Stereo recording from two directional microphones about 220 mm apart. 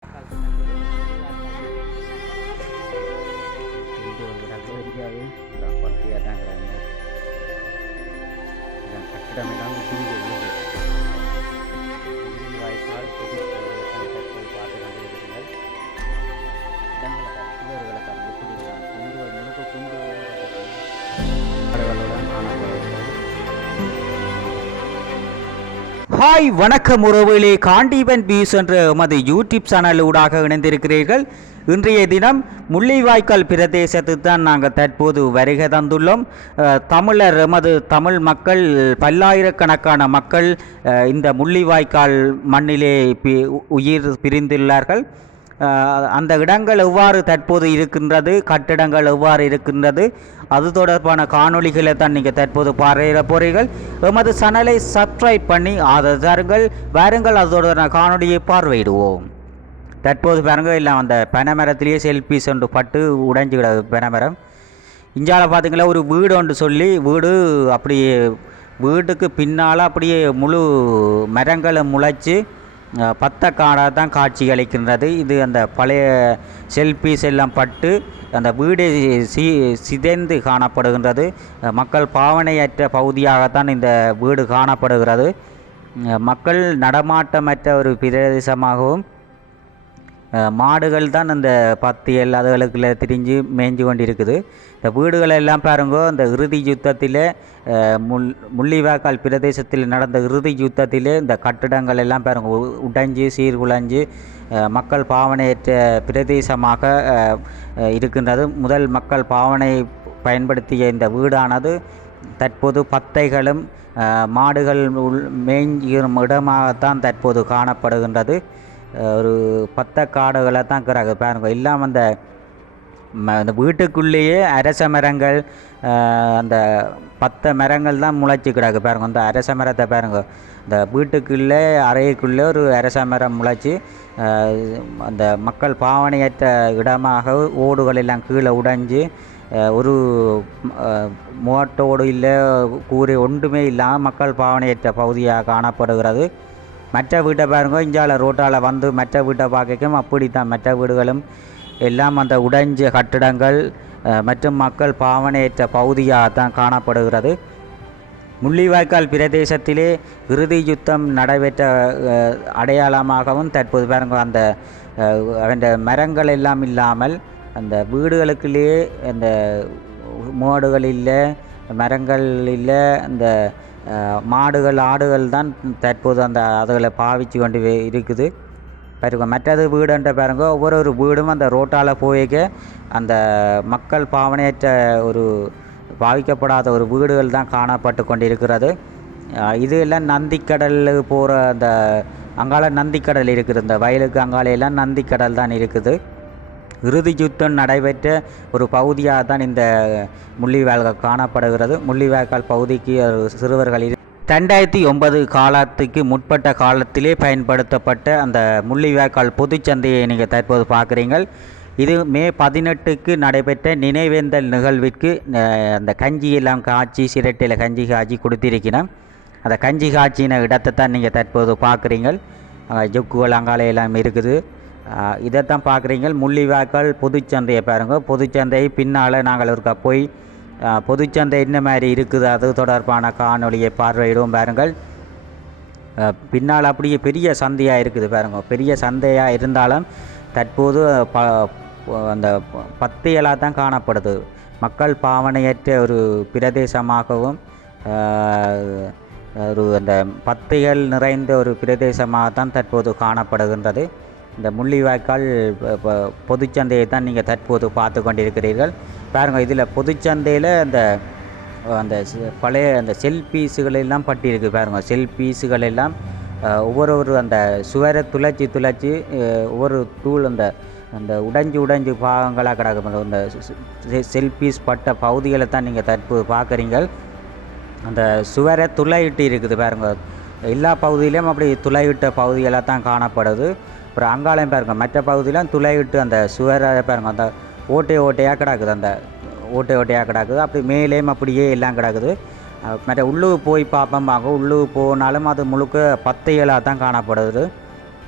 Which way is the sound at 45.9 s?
35° right (ahead or behind).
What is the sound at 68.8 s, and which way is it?
A man's voice, 30° right (ahead or behind).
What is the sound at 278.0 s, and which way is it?
A man's voice, 25° right (ahead or behind).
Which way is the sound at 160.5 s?
35° right (ahead or behind).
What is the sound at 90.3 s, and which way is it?
A man's voice, 35° right (ahead or behind).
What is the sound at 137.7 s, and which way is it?
Speech, 30° right (ahead or behind).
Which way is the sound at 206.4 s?
35° right (ahead or behind).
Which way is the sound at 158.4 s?
35° right (ahead or behind).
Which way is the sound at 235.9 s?
30° right (ahead or behind).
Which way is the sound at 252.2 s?
30° right (ahead or behind).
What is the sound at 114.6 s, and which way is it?
A man's voice, 30° right (ahead or behind).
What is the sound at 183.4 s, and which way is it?
A man's voice, 30° right (ahead or behind).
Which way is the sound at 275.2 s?
25° right (ahead or behind).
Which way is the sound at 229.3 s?
30° right (ahead or behind).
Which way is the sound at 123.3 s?
35° right (ahead or behind).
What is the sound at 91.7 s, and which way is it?
A man's voice, 35° right (ahead or behind).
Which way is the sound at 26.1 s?
35° right (ahead or behind).